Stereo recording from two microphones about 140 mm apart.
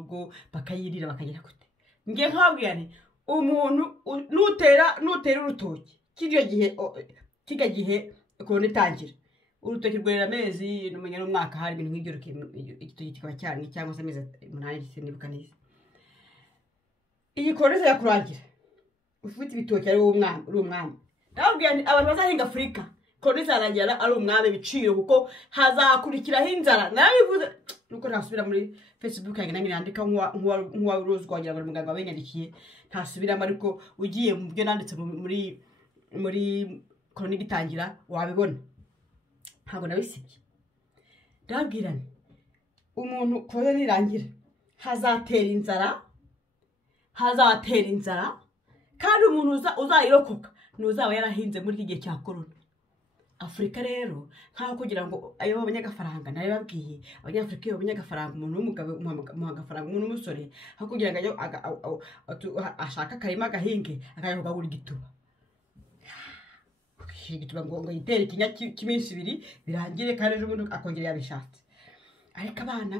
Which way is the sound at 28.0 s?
10° right (ahead or behind).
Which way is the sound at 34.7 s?
25° right (ahead or behind).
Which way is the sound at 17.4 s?
5° right (ahead or behind).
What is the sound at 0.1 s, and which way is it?
Speech, 5° right (ahead or behind).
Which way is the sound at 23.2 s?
5° right (ahead or behind).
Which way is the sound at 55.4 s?
Centre (ahead or behind).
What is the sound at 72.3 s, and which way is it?
Speech, 10° right (ahead or behind).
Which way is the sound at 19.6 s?
5° right (ahead or behind).